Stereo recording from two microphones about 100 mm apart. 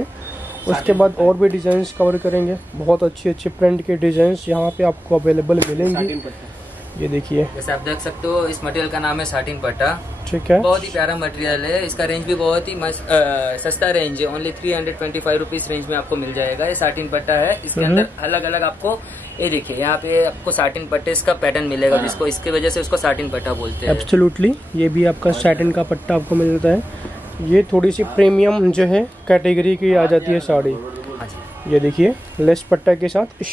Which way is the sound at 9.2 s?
10° left (ahead or behind).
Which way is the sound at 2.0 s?
20° right (ahead or behind).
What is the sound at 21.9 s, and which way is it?
Speech, 20° right (ahead or behind).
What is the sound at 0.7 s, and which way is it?
Speech, 15° right (ahead or behind).